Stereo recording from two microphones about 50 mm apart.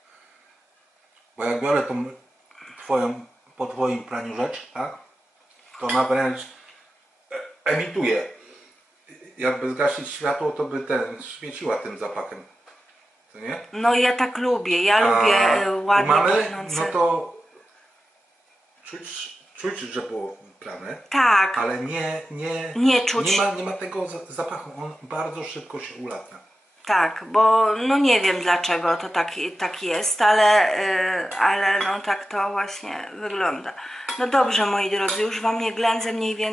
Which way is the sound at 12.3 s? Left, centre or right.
Centre.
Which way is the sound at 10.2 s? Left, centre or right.
Centre.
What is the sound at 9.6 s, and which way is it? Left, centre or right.
Speech, right.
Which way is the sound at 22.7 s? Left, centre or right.
Centre.